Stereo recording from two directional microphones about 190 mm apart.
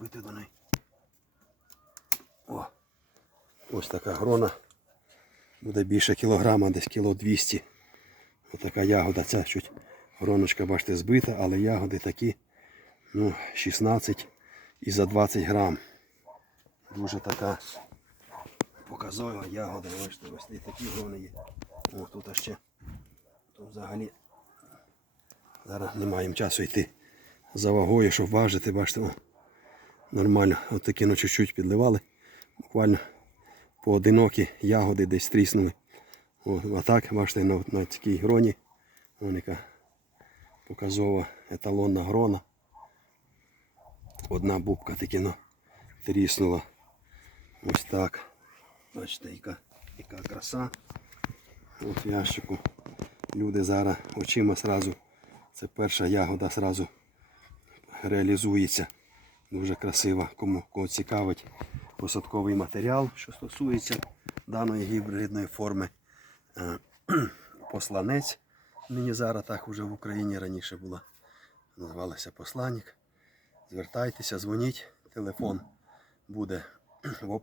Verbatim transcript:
Туди неї. О, ось така грона. Буде більше кілограма, десь кіло двісті. Ось така ягода. Ця чуть гроночка, бачите, збита, але ягоди такі, ну, шістнадцять і за двадцять грам. Дуже така показова ягода. Бачите, ось і такі грони є. О, тут ще. Тут взагалі зараз не маємо часу йти за вагою, щоб важити. Бачите, о, нормально. Ось такі, ну, чуть-чуть підливали. Буквально поодинокі ягоди десь тріснули. О, а так, бачите, на, на такій гроні. Ось яка показова еталонна грона. Одна бубка таки, ну, тріснула. Ось так. Бачите, яка, яка краса. От в ящику. Люди зараз очима сразу. Це перша ягода сразу реалізується. Дуже красива. Кому кого цікавить посадковий матеріал, що стосується даної гібридної форми. Посланець. Мені зараз так вже в Україні раніше була. Називалася посланник. Звертайтеся, дзвоніть. Телефон буде в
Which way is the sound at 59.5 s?
50° right (ahead or behind).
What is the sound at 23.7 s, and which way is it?
Speech, 5° right (ahead or behind).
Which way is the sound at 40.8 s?
55° right (ahead or behind).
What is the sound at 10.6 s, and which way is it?
Speech, 50° right (ahead or behind).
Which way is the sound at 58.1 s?
55° right (ahead or behind).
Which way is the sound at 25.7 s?
20° right (ahead or behind).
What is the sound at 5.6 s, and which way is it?
Speech, 30° right (ahead or behind).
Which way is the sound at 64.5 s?
15° right (ahead or behind).